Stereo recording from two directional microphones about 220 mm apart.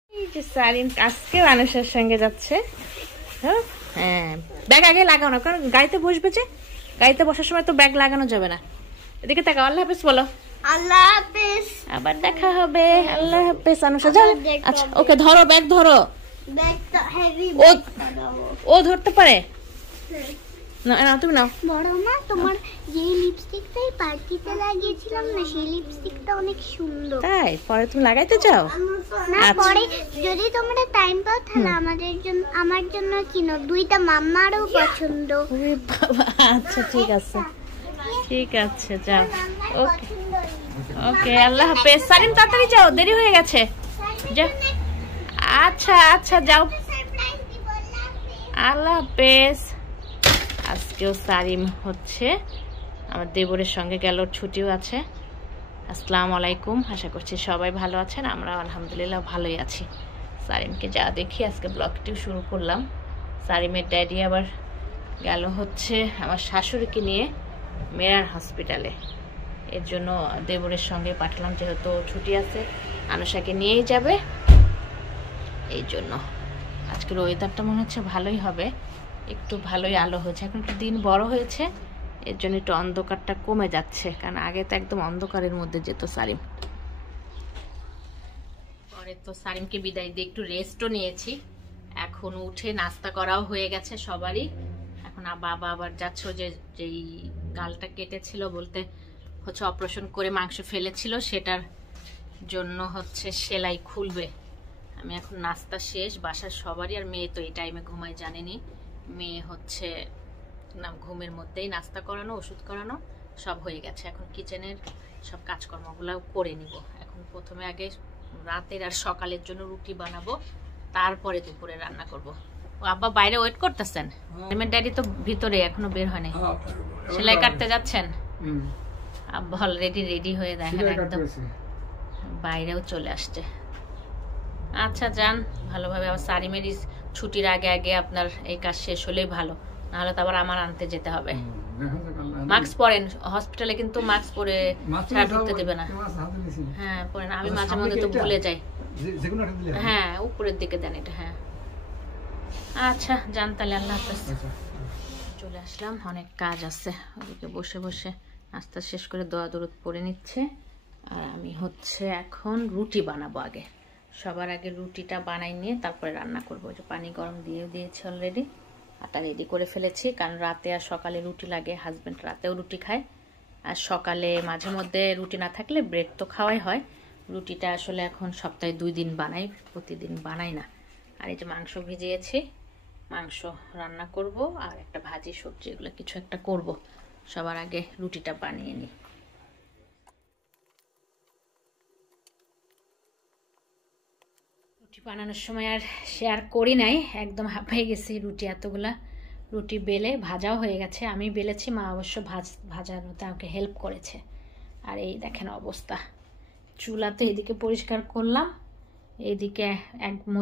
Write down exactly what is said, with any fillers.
এই যে সারিন আজকে মানুষের সঙ্গে যাচ্ছে। হ্যাঁ ব্যাগ আগে লাগাও না, কারণ গাড়িতে বসবে যে, গাড়িতে বসার সময় তো ব্যাগ লাগানো যাবে না। এদিকে তাকাও, আল্লাহ হাফেজ বলো। আল্লাহ হাফেজ, আবার দেখা হবে। আল্লাহ হাফেজ আনুষা, যাও। আচ্ছা ওকে ধরো, ব্যাগ ধরো। ব্যাগটা হেভি, ও ও ধরতে পারে না? না তুমি নাও। বড় মা, তোমার যে লিপস্টিকটাই পার্টিতে লাগিয়েছিলাম না, সেই লিপস্টিকটা অনেক সুন্দর। তাই? পরে তুমি লাগাইতে চাও? না পরে যদি তোমরা টাইম পাও তাহলে আমাদের জন্য, আমার জন্য কিনো। দুইটা মাম্মারও পছন্দ। ওরে বাবা, আচ্ছা ঠিক আছে ঠিক আছে, যাও। ওকে ওকে, আল্লাহ হাফেজ। সারিন তাড়াতাড়ি যাও, দেরি হয়ে গেছে। যাও। আচ্ছা আচ্ছা যাও, আল্লাহ হাফেজ। আজকেও সারিম হচ্ছে আমার দেবরের সঙ্গে গেল, ছুটিও আছে। আসসালামু আলাইকুম, আশা করছি সবাই ভালো আছেন। আমরা আলহামদুলিল্লাহ ভালোই আছি। সারিমকে যা দেখি আজকে ব্লগটিও শুরু করলাম। সারিমের ড্যাডি আবার গেল হচ্ছে আমার শাশুড়িকে নিয়ে মেরার হসপিটালে, এর জন্য দেবরের সঙ্গে পাঠালাম, যেহেতু ছুটি আছে আনুষাকে নিয়েই যাবে, এই জন্য। আজকের ওয়েদারটা মনে হচ্ছে ভালোই হবে, একটু ভালোই আলো হয়েছে। এখন একটু দিন বড় হয়েছে, এর জন্য একটু অন্ধকারটা কমে যাচ্ছে, কারণ আগে তো একদম অন্ধকারের মধ্যে যেত সারিম। পরে তো সারিমকে বিদায় দিয়ে একটু রেস্টও নিয়েছি। এখন উঠে নাস্তা করাও হয়ে গেছে সবারই। এখন বাবা আবার যাচ্ছ যে যেই গালটা কেটেছিল, বলতে হচ্ছে অপারেশন করে মাংস ফেলেছিল, সেটার জন্য হচ্ছে সেলাই খুলবে। আমি এখন নাস্তা শেষ বাসার সবারই, আর মেয়ে তো এই টাইমে ঘুমায়, জানেনি। মেয়ে হচ্ছে না ঘুমের মধ্যেই নাস্তা করানো, ওষুধ করানো সব হয়ে গেছে। এখন কিচেনের সব কাজকর্মগুলো করে নিব। এখন প্রথমে আগে রাতের আর সকালের জন্য রুটি বানাবো, তারপরে দুপুরে রান্না করব। ও আব্বা বাইরে ওয়েট করতেছেন? আমার ড্যাডি তো ভিতরে এখনো বের হয়নি, সেলাই কাটতে যাচ্ছেন। আব্বা অলরেডি রেডি হয়ে দেখেন একদম বাইরেও চলে আসছে। আচ্ছা যান ভালোভাবে। আবার সারিমের ছুটির আগে আগে আপনার এই কাজ শেষ হলেই ভালো, নাহলে তো আবার আমার আনতে যেতে হবে। মাস্ক পরেন, হসপিটালে কিন্তু মাস্ক পরে ছাড়া ঢুকতে দেবে না। হ্যাঁ পরেন, আমি মাঝে মধ্যে তো ভুলে যাই। হ্যাঁ উপরের দিকে দেন এটা। হ্যাঁ আচ্ছা যান তাহলে, আল্লাহ হাফেজ। চলে আসলাম, অনেক কাজ আছে। ওদিকে বসে বসে নাস্তা শেষ করে দোয়া দরুদ পড়ে নিচ্ছে, আর আমি হচ্ছে এখন রুটি বানাবো। আগে সবার আগে রুটিটা বানাই নিয়ে তারপরে রান্না করবো। যে পানি গরম দিয়ে দিয়েছি অলরেডি, আটা রেডি করে ফেলেছি, কারণ রাতে আর সকালে রুটি লাগে। হাজব্যান্ড রাতেও রুটি খায়, আর সকালে মাঝে মধ্যে রুটি না থাকলে ব্রেড তো খাওয়াই হয়। রুটিটা আসলে এখন সপ্তাহে দুই দিন বানাই, প্রতিদিন বানাই না। আর এই যে মাংস ভিজিয়েছি, মাংস রান্না করব, আর একটা ভাজি সবজি এগুলো কিছু একটা করব। সবার আগে রুটিটা বানিয়ে নিই। রুটি বানানোর সময় আর শেয়ার করি নাই, একদম হাঁপিয়ে গেছি। রুটি এতগুলা রুটি বেলে ভাজাও হয়ে গেছে, আমি বেলেছি, মা অবশ্য ভাজ ভাজানোতে আমাকে হেল্প করেছে। আর এই দেখেন অবস্থা, চুলাতে এদিকে পরিষ্কার করলাম, এইদিকে এক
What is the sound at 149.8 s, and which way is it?
A woman's voice, 5° right (ahead or behind).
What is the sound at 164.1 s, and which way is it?
A woman's voice, centre (ahead or behind).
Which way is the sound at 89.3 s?
5° left (ahead or behind).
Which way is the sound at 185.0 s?
5° right (ahead or behind).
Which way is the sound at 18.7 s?
Centre (ahead or behind).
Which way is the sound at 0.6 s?
10° right (ahead or behind).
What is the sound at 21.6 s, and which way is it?
Speech, 30° left (ahead or behind).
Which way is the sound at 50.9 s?
5° left (ahead or behind).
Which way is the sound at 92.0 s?
Centre (ahead or behind).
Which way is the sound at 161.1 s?
30° right (ahead or behind).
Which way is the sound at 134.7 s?
Centre (ahead or behind).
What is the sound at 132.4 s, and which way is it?
A woman's voice, centre (ahead or behind).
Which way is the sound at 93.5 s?
5° left (ahead or behind).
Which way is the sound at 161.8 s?
10° right (ahead or behind).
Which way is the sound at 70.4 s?
5° left (ahead or behind).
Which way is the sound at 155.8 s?
5° right (ahead or behind).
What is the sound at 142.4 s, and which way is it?
A woman's voice, centre (ahead or behind).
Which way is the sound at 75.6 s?
5° left (ahead or behind).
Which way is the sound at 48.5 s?
5° left (ahead or behind).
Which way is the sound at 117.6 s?
Centre (ahead or behind).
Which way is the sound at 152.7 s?
5° right (ahead or behind).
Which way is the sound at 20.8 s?
20° left (ahead or behind).